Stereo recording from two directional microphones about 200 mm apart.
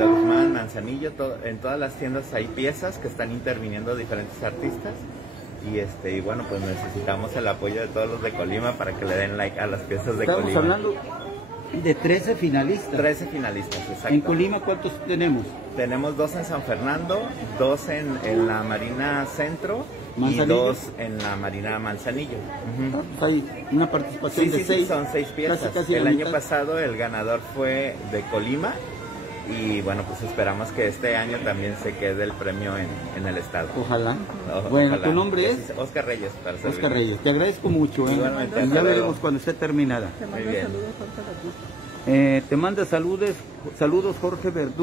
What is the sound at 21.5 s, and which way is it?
A man's voice, 15° left (ahead or behind).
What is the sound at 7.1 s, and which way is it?
A man's voice, 20° left (ahead or behind).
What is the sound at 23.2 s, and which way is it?
Speech, 25° left (ahead or behind).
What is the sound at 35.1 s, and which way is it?
A man's voice, 30° left (ahead or behind).